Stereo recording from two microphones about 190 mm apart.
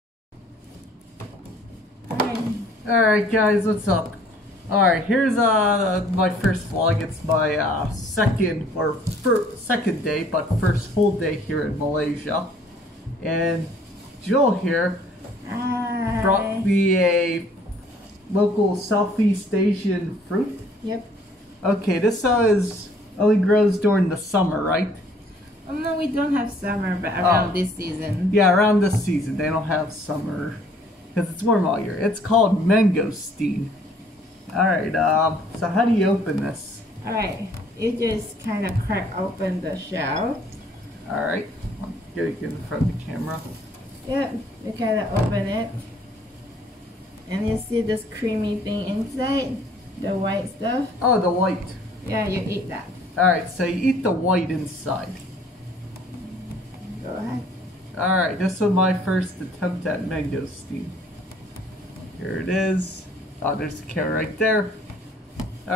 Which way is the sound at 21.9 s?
Centre (ahead or behind).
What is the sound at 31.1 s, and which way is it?
Speech, centre (ahead or behind).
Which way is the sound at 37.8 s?
15° right (ahead or behind).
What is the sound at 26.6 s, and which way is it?
A woman's voice, 55° right (ahead or behind).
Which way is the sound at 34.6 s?
Centre (ahead or behind).